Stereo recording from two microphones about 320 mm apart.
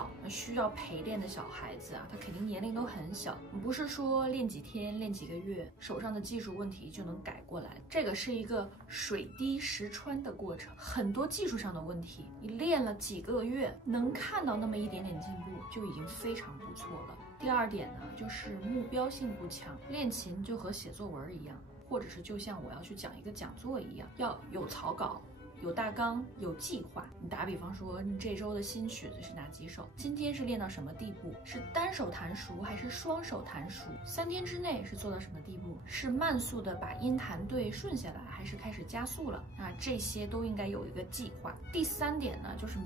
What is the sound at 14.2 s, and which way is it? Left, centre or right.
A woman's voice, centre.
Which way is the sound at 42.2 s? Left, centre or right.
Left.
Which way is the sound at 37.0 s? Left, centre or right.
Centre.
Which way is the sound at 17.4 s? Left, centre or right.
Centre.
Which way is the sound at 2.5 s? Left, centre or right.
Centre.